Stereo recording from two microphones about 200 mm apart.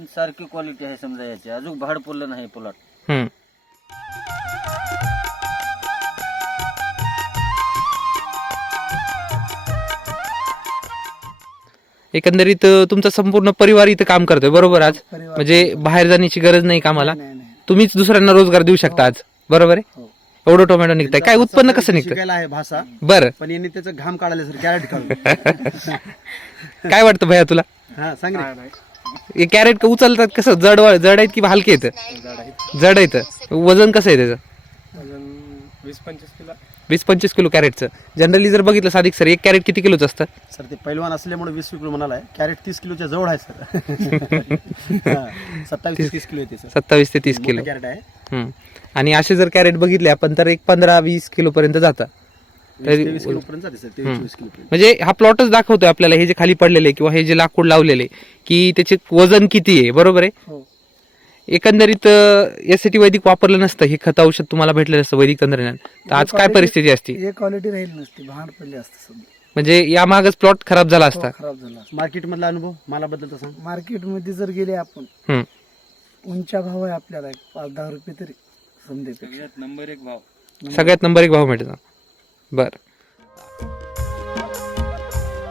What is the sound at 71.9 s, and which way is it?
Speech, 55° left (ahead or behind).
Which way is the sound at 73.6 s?
15° left (ahead or behind).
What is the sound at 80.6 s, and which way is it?
A man's voice, 5° left (ahead or behind).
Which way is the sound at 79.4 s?
35° left (ahead or behind).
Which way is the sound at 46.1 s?
30° left (ahead or behind).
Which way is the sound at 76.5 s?
10° left (ahead or behind).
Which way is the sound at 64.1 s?
5° left (ahead or behind).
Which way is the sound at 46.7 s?
5° left (ahead or behind).